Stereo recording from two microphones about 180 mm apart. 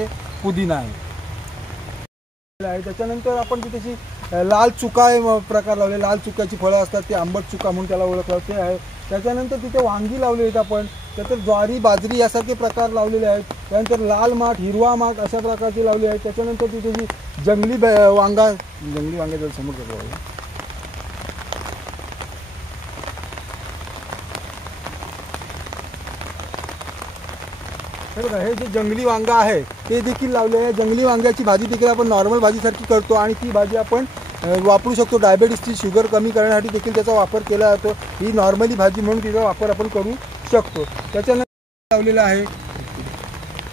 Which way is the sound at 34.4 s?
20° right (ahead or behind).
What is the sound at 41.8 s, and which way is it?
Speech, 70° right (ahead or behind).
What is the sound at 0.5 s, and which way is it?
Speech, 5° right (ahead or behind).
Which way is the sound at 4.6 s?
5° right (ahead or behind).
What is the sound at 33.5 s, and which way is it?
Speech, 10° right (ahead or behind).